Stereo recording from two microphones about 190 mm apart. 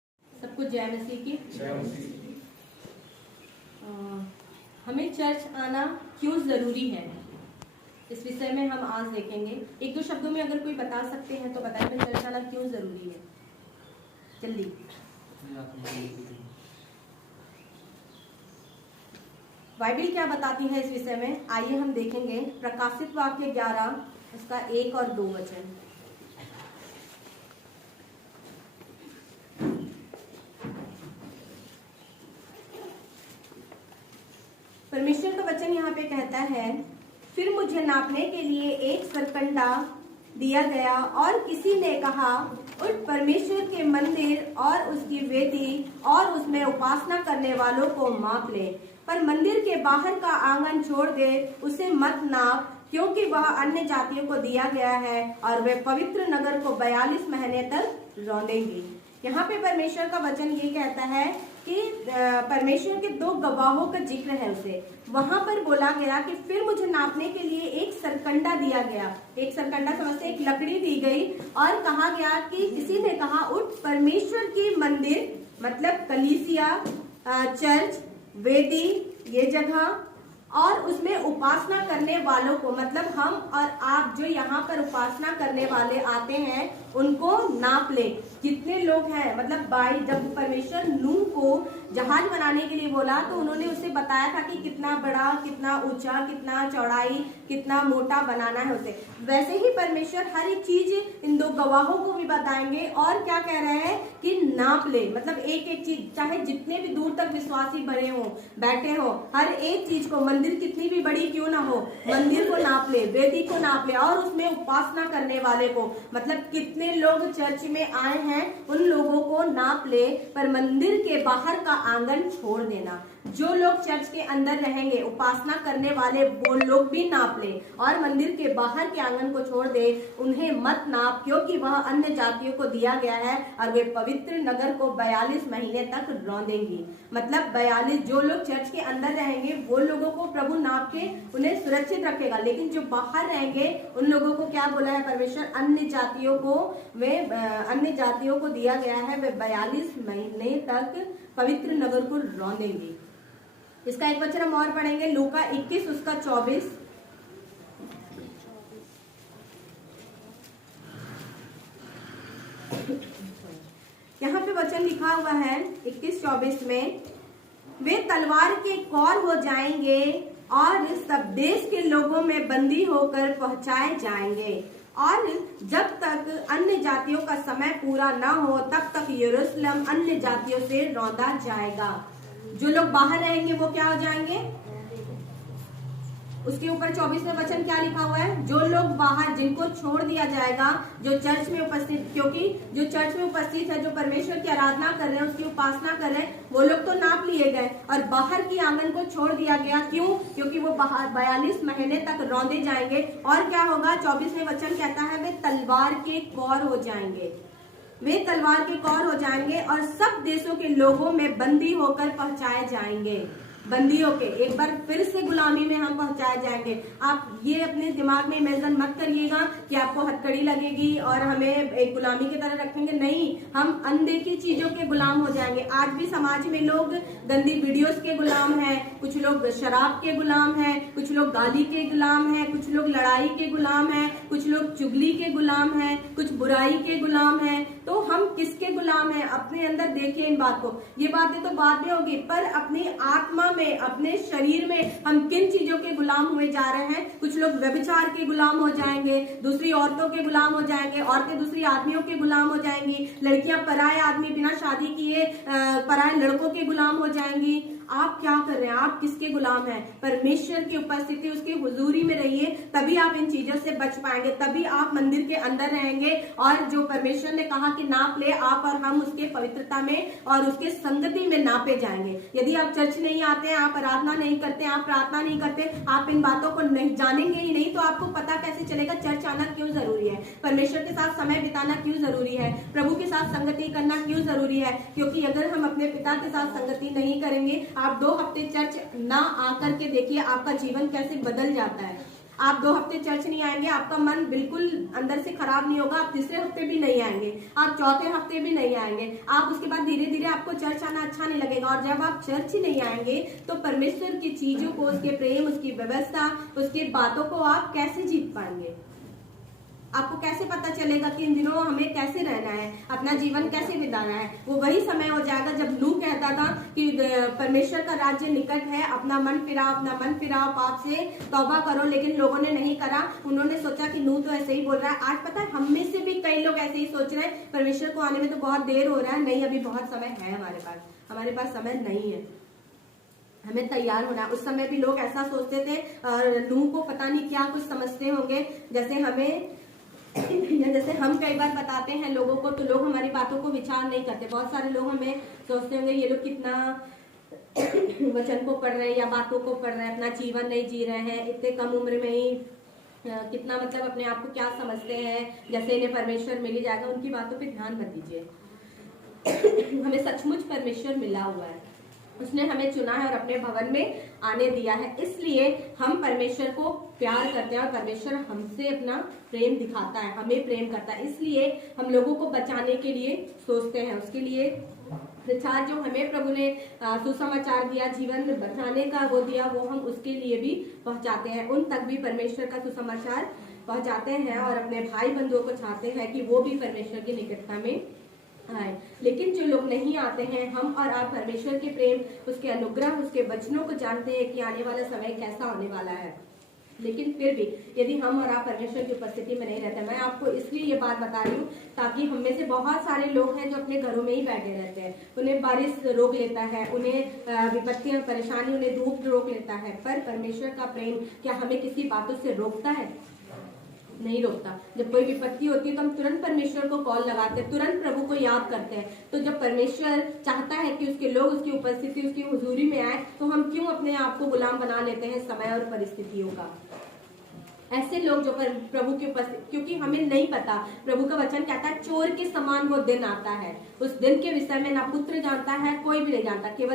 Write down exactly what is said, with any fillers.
सबको जय मसीह की। हमें चर्च आना क्यों ज़रूरी है, इस विषय में हम आज देखेंगे। एक दो शब्दों में अगर कोई बता सकते हैं तो बताइए, चर्च आना क्यों ज़रूरी है, जल्दी। बाइबल क्या बताती है इस विषय में, आइए हम देखेंगे। प्रकाशित वाक्य ग्यारह उसका एक और दो वचन। परमेश्वर का वचन यहाँ पे कहता है, फिर मुझे नापने के लिए एक सरकंडा दिया गया और किसी ने कहा, उठ परमेश्वर के मंदिर और उसकी वेदी और उसमें उपासना करने वालों को माप ले, पर मंदिर के बाहर का आंगन छोड़ दे, उसे मत नाप, क्योंकि वह अन्य जातियों को दिया गया है और वे पवित्र नगर को बयालीस महीने तक रौंदेंगे। यहाँ पे परमेश्वर का वचन ये कहता है कि परमेश्वर के दो गवाहों का जिक्र है उसे। वहां पर बोला गया कि फिर मुझे नापने के लिए एक सरकंडा दिया गया। एक सरकंडा समझते, एक लकड़ी दी गई और कहा गया कि किसी ने कहा, उठ परमेश्वर की मंदिर मतलब कलीसिया, चर्च, वेदी, ये जगह और उसमें उपासना करने वालों को, मतलब हम और आप जो यहाँ पर उपासना करने वाले आते हैं उनको नाप ले, जितने लोग हैं। मतलब बाई जब परमेश्वर नूह को जहाज बनाने के लिए बोला तो उन्होंने उसे बताया था कि कितना बड़ा, कितना ऊंचा, कितना चौड़ाई, कितना मोटा बनाना है उसे। वैसे ही परमेश्वर हर एक चीज इन दो गवाहों को भी बताएंगे और क्या कह रहे हैं कि नाप ले, मतलब एक एक चीज, चाहे जितने भी दूर तक विश्वासी बड़े हो, बैठे हो, हर एक चीज को, मंदिर कितनी भी बड़ी क्यों ना हो, मंदिर को नाप ले, वेदी को नाप ले और उसमें उपासना करने वाले को, मतलब कितने लोग चर्च में आए हैं उन लोगों को नाप ले, पर मंदिर के बाहर का आंगन छोड़ देना। जो लोग चर्च के अंदर रहेंगे, उपासना करने वाले, वो लोग भी नाप ले और मंदिर के बाहर के आंगन को छोड़ दे, उन्हें मत नाप, क्योंकि वह अन्य जातियों को दिया गया है और वे पवित्र नगर को बयालीस महीने तक रौंदेंगी। मतलब बयालीस, जो लोग चर्च के अंदर रहेंगे वो लोगों को प्रभु नाप के उन्हें सुरक्षित रखेगा, लेकिन जो बाहर रहेंगे उन लोगों को क्या बोला है परमेश्वर, अन्य जातियों को वे अन्य जातियों को दिया गया है, वे बयालीस महीने तक पवित्र नगर को रौंदेंगे। इसका एक वचन हम और पढ़ेंगे, लूका इक्कीस उसका चौबीस। यहाँ पे वचन लिखा हुआ है इक्कीस चौबीस में, वे तलवार के कौर हो जाएंगे और सब देश के लोगों में बंदी होकर पहुंचाए जाएंगे, और जब तक अन्य जातियों का समय पूरा ना हो तब तक यरूशलेम अन्य जातियों से रौंदा जाएगा। जो लोग बाहर रहेंगे वो क्या हो जाएंगे, उसके ऊपर चौबीसवें वचन क्या लिखा हुआ है, जो लोग बाहर, जिनको छोड़ दिया जाएगा, जो चर्च में उपस्थित, क्योंकि जो चर्च में उपस्थित है, जो परमेश्वर की आराधना कर रहे हैं, उसकी उपासना कर रहे हैं, वो लोग तो नाप लिए गए और बाहर की आंगन को छोड़ दिया गया। क्यों? क्योंकि वो बाहर बयालीस महीने तक रौंदे जाएंगे और क्या होगा, चौबीसवें वचन कहता है वे तलवार के कौर हो जाएंगे, वे तलवार के कौर हो जाएंगे और सब देशों के लोगों में बंदी होकर पहुंचाए जाएंगे। बंदियों के एक बार फिर से गुलामी में हम पहुंचाए जाएंगे। आप ये अपने दिमाग में इमेजिन मत करिएगा कि आपको हथकड़ी लगेगी और हमें एक गुलामी की तरह रखेंगे, नहीं, हम अनदेखी चीजों के गुलाम हो जाएंगे। आज भी समाज में लोग गंदी वीडियोस के गुलाम हैं, कुछ लोग शराब के गुलाम हैं, कुछ लोग गाली के गुलाम हैं, कुछ लोग लड़ाई के गुलाम हैं, कुछ लोग चुगली के गुलाम हैं, कुछ बुराई के गुलाम हैं, तो हम किसके गुलाम हैं? अपने अंदर देखें इन बात को। ये बातें तो बाद में होगी, पर अपनी आत्मा में, अपने शरीर में हम किन चीजों के गुलाम हुए जा रहे हैं? कुछ लोग व्यभिचार के गुलाम हो जाएंगे, दूसरी औरतों के गुलाम हो जाएंगे, औरतें दूसरी आदमियों के गुलाम हो जाएंगी, लड़कियां पराये आदमी बिना शादी किए पराये लड़कों के गुलाम हो जाएंगी। आप क्या कर रहे हैं? आप किसके गुलाम हैं? परमेश्वर की उपस्थिति, उसकी हुजूरी में रहिए, तभी आप इन चीजों से बच पाएंगे, तभी आप मंदिर के अंदर रहेंगे। और जो परमेश्वर ने कहा कि नाप ले, आप और हम उसके पवित्रता में और उसके संगति में नापे जाएंगे। यदि आप चर्च नहीं आते हैं, आप आराधना नहीं करते, आप प्रार्थना नहीं करते, आप इन बातों को नहीं जानेंगे ही नहीं, तो आपको पता कैसे चलेगा चर्च आना क्यों जरूरी है, परमेश्वर के साथ समय बिताना क्यों जरूरी है, प्रभु के साथ संगति करना क्यों जरूरी है? क्योंकि अगर हम अपने पिता के साथ संगति नहीं करेंगे, आप दो हफ्ते चर्च ना आकर के देखिए आपका जीवन कैसे बदल जाता है। आप दो हफ्ते चर्च नहीं आएंगे, आपका मन बिल्कुल अंदर से खराब नहीं होगा। आप तीसरे हफ्ते भी नहीं आएंगे, आप चौथे हफ्ते भी नहीं आएंगे, आप उसके बाद धीरे धीरे आपको चर्च आना अच्छा नहीं लगेगा। और जब आप चर्च ही नहीं आएंगे तो परमेश्वर की चीजों को, उसके प्रेम, उसकी व्यवस्था, उसकी बातों को आप कैसे जीत पाएंगे? आपको कैसे पता चलेगा कि इन दिनों हमें कैसे रहना है, अपना जीवन कैसे बिताना है? वो वही समय हो जाएगा जब नूह कहता था कि परमेश्वर का राज्य निकट है, अपना मन फिराओ, अपना मन फिराओ, पाप से तौबा करो। लेकिन लोगों ने नहीं करा, उन्होंने सोचा कि नूह तो ऐसे ही बोल रहा है। आज पता है हम में से भी कई लोग ऐसे ही सोच रहे हैं, परमेश्वर को आने में तो बहुत देर हो रहा है। नहीं, अभी बहुत समय है हमारे पास, हमारे पास समय नहीं है, हमें तैयार होना है। उस समय भी लोग ऐसा सोचते थे, नूह को पता नहीं क्या कुछ समझते होंगे, जैसे हमें या जैसे हम कई बार बताते हैं लोगों को, तो लोग हमारी बातों को विचार नहीं करते। बहुत सारे लोग हमें सोचते होंगे ये लोग कितना वचन को पढ़ रहे हैं या बातों को पढ़ रहे हैं, अपना जीवन नहीं जी रहे हैं, इतने कम उम्र में ही कितना मतलब अपने आप को क्या समझते हैं, जैसे इन्हें परमेश्वर मिल ही जाएगा। उनकी बातों पे ध्यान मत दीजिए। हमें सचमुच परमेश्वर मिला हुआ है, उसने हमें चुना है और अपने भवन में आने दिया है, इसलिए हम परमेश्वर को प्यार करते हैं और परमेश्वर हमसे अपना प्रेम दिखाता है, हमें प्रेम करता है, इसलिए हम लोगों को बचाने के लिए सोचते हैं। उसके लिए प्रचार जो हमें प्रभु ने सुसमाचार दिया, जीवन में बचाने का वो दिया, वो हम उसके लिए भी पहुंचाते हैं, उन तक भी परमेश्वर का सुसमाचार पहुंचाते हैं और अपने भाई बंधुओं को चाहते हैं कि वो भी परमेश्वर की निकटता में आए। लेकिन जो लोग नहीं आते हैं, हम और आप परमेश्वर के प्रेम, उसके अनुग्रह, उसके वचनों को जानते हैं कि आने वाला समय कैसा होने वाला है, लेकिन फिर भी यदि हम और आप परमेश्वर की उपस्थिति में नहीं रहते, मैं आपको इसलिए ये बात बता रही हूँ ताकि हम में से बहुत सारे लोग हैं जो अपने घरों में ही बैठे रहते हैं, उन्हें बारिश रोक लेता है, उन्हें विपत्तियां, परेशानी, उन्हें धूप रोक लेता है, पर परमेश्वर का प्रेम क्या हमें किसी बातों से रोकता है? नहीं रोकता। जब कोई विपत्ति होती है तो हम तुरंत परमेश्वर को कॉल लगाते हैं, तुरंत प्रभु को याद करते हैं। तो जब परमेश्वर चाहता है कि उसके लोग उसकी उपस्थिति, उसकी हुजूरी में आए, तो हम क्यों अपने आप को गुलाम बना लेते हैं समय और परिस्थितियों का? ऐसे लोग जो प्रभु की उपस्थिति, क्योंकि हमें नहीं पता, प्रभु का वचन कहता है चोर के समान वो दिन आता है, उस दिन के विषय में ना पुत्र जानता है, कोई भी नहीं जानता, केवल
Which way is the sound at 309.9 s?
15° right (ahead or behind).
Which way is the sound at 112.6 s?
15° right (ahead or behind).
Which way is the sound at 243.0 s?
15° right (ahead or behind).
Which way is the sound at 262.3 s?
15° right (ahead or behind).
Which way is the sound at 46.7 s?
15° right (ahead or behind).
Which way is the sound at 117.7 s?
15° right (ahead or behind).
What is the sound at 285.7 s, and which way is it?
A woman's voice, 15° right (ahead or behind).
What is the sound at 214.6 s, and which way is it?
A woman's voice, 15° right (ahead or behind).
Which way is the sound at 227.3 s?
15° right (ahead or behind).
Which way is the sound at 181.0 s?
15° right (ahead or behind).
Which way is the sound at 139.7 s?
15° right (ahead or behind).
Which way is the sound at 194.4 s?
15° right (ahead or behind).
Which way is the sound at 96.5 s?
15° right (ahead or behind).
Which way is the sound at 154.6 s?
15° right (ahead or behind).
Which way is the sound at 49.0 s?
15° right (ahead or behind).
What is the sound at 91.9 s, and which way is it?
A woman's voice, 15° right (ahead or behind).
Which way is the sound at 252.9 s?
15° right (ahead or behind).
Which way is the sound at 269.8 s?
15° right (ahead or behind).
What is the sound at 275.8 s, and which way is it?
A woman's voice, 15° right (ahead or behind).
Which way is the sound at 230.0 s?
15° right (ahead or behind).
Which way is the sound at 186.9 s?
15° right (ahead or behind).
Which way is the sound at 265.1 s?
15° right (ahead or behind).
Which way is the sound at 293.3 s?
15° right (ahead or behind).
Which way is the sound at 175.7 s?
15° right (ahead or behind).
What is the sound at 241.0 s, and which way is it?
Speech, 15° right (ahead or behind).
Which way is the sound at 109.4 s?
15° right (ahead or behind).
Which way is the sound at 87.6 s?
10° right (ahead or behind).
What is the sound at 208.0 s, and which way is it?
A woman's voice, 15° right (ahead or behind).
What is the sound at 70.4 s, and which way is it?
A woman's voice, 10° right (ahead or behind).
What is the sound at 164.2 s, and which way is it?
A woman's voice, 15° right (ahead or behind).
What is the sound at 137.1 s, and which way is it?
A woman's voice, 15° right (ahead or behind).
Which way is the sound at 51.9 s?
15° right (ahead or behind).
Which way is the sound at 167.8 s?
15° right (ahead or behind).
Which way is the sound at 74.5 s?
15° right (ahead or behind).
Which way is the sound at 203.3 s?
15° right (ahead or behind).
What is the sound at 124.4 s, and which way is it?
A woman's voice, 15° right (ahead or behind).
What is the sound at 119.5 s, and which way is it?
A woman's voice, 15° right (ahead or behind).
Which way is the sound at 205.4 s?
15° right (ahead or behind).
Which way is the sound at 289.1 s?
20° right (ahead or behind).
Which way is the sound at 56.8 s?
15° right (ahead or behind).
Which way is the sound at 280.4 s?
15° right (ahead or behind).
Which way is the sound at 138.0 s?
15° right (ahead or behind).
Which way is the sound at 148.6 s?
15° right (ahead or behind).